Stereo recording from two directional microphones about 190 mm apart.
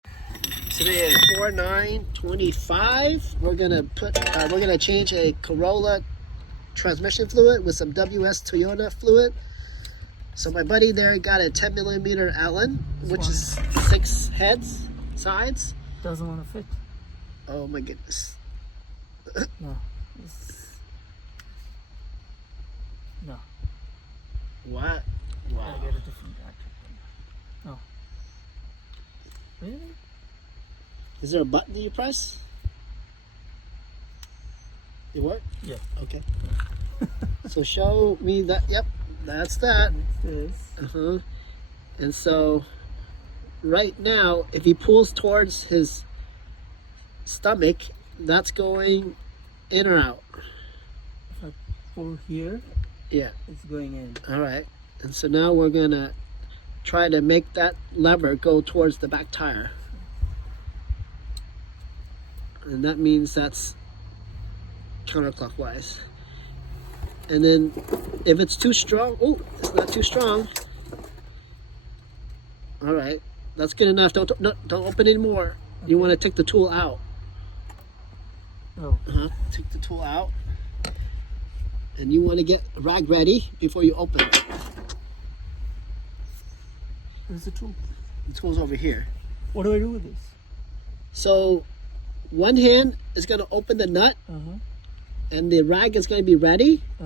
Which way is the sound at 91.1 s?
35° right (ahead or behind).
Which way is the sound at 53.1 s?
30° right (ahead or behind).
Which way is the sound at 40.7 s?
30° right (ahead or behind).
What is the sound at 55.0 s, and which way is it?
Speech, 30° right (ahead or behind).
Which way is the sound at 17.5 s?
25° right (ahead or behind).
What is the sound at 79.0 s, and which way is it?
Speech, 30° right (ahead or behind).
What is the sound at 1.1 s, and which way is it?
Speech, 25° left (ahead or behind).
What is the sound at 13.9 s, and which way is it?
Speech, 30° right (ahead or behind).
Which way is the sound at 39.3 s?
15° right (ahead or behind).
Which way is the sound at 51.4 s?
30° left (ahead or behind).